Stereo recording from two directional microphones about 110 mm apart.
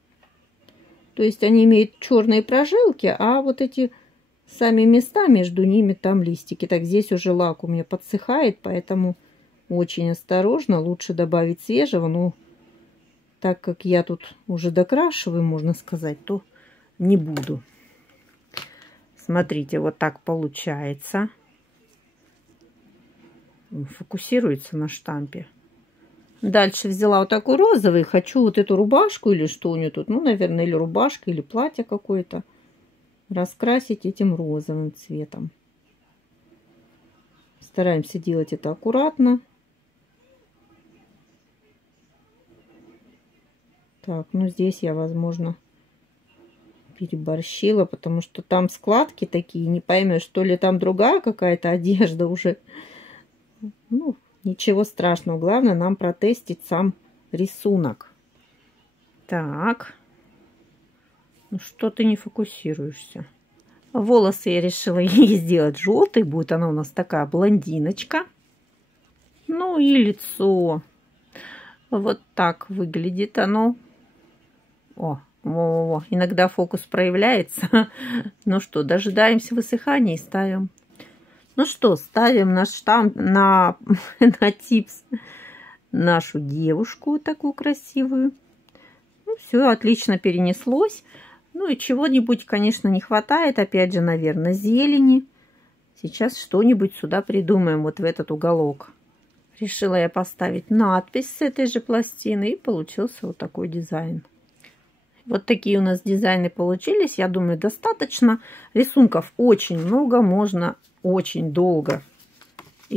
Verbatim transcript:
То есть они имеют черные прожилки, а вот эти сами места между ними там листики. Так, здесь уже лак у меня подсыхает, поэтому очень осторожно. Лучше добавить свежего. Но так как я тут уже докрашиваю, можно сказать, то не буду. Смотрите, вот так получается. Фокусируется на штампе. Дальше взяла вот такой розовый. Хочу вот эту рубашку или что у нее тут. Ну, наверное, или рубашка, или платье какое-то. Раскрасить этим розовым цветом. Стараемся делать это аккуратно. Так, ну здесь я, возможно, переборщила, потому что там складки такие. Не поймешь, что ли там другая какая-то одежда уже. Ну, ничего страшного. Главное нам протестить сам рисунок. Так. Ну, что ты не фокусируешься? Волосы я решила ей сделать желтый. Будет она у нас такая блондиночка. Ну и лицо. Вот так выглядит оно. О, о, о. Иногда фокус проявляется. Ну что, дожидаемся высыхания и ставим. Ну что, ставим наш штамп на, на типс нашу девушку такую красивую. Ну, все отлично перенеслось. Ну и чего-нибудь, конечно, не хватает. Опять же, наверное, зелени. Сейчас что-нибудь сюда придумаем, вот в этот уголок. Решила я поставить надпись с этой же пластины. И получился вот такой дизайн. Вот такие у нас дизайны получились. Я думаю, достаточно. Рисунков очень много. Можно очень долго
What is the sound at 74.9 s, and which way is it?
Speech, 15° left (ahead or behind).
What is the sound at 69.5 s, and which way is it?
A woman's voice, 10° left (ahead or behind).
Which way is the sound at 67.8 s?
10° left (ahead or behind).